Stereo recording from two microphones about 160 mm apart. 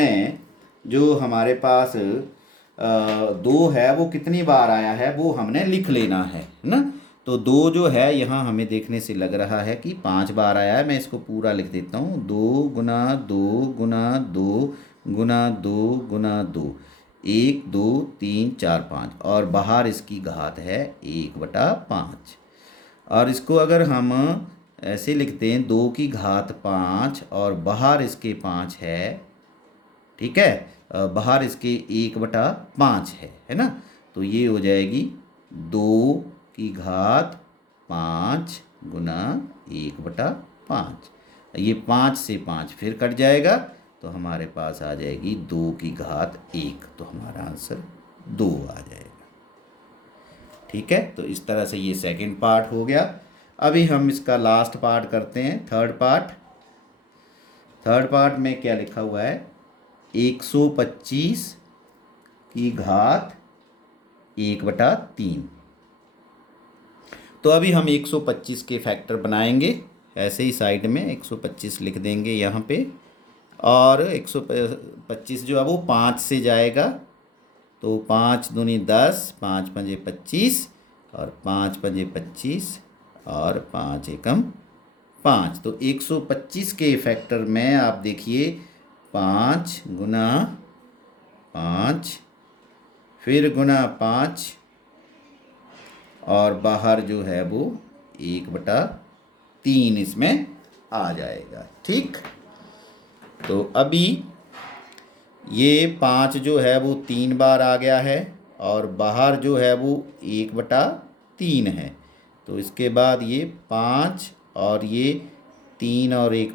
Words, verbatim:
जो हमारे पास दो है वो कितनी बार आया है वो हमने लिख लेना है ना। तो दो जो है यहाँ हमें देखने से लग रहा है कि पाँच बार आया है। मैं इसको पूरा लिख देता हूँ, दो गुना दो गुना दो गुना दो गुना दो, एक दो तीन चार पाँच, और बाहर इसकी घात है एक बटा पाँच। और इसको अगर हम ऐसे लिखते हैं, दो की घात पाँच और बाहर इसके पाँच है, ठीक है, बाहर इसके एक बटा पाँच है, है ना। तो ये हो जाएगी दो की घात पाँच गुना एक बटा पाँच। ये पाँच से पाँच फिर कट जाएगा तो हमारे पास आ जाएगी दो की घात एक। तो हमारा आंसर दो आ जाएगा, ठीक है। तो इस तरह से ये सेकंड पार्ट हो गया। अभी हम इसका लास्ट पार्ट करते हैं, थर्ड पार्ट। थर्ड पार्ट में क्या लिखा हुआ है, एक सौ पच्चीस की घात एक बटा तीन। तो अभी हम एक सौ पच्चीस के फैक्टर बनाएंगे। ऐसे ही साइड में एक सौ पच्चीस लिख देंगे यहाँ पे, और एक सौ पच्चीस जो है वो पाँच से जाएगा, तो पाँच दूनी दस, पाँच पंजे पच्चीस, और पाँच पंजे पच्चीस, और पाँच एकम पाँच। तो एक सौ पच्चीस के फैक्टर में आप देखिए, पाँच गुना पाँच, फिर गुना पाँच, और बाहर जो है वो एक बटा तीन इसमें आ जाएगा, ठीक। तो अभी ये पाँच जो है वो तीन बार आ गया है, और बाहर जो है वो एक बटा तीन है। तो इसके बाद ये पाँच और ये तीन और एक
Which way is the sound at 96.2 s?
70° left (ahead or behind).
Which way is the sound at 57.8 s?
75° left (ahead or behind).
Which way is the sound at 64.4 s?
90° left.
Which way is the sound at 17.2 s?
70° left (ahead or behind).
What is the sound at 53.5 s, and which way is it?
Speech, 65° left (ahead or behind).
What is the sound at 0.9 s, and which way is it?
Speech, 55° left (ahead or behind).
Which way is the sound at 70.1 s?
50° left (ahead or behind).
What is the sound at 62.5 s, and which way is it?
Speech, 85° left.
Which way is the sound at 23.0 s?
70° left (ahead or behind).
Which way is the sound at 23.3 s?
75° left (ahead or behind).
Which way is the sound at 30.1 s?
70° left (ahead or behind).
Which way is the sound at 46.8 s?
65° left (ahead or behind).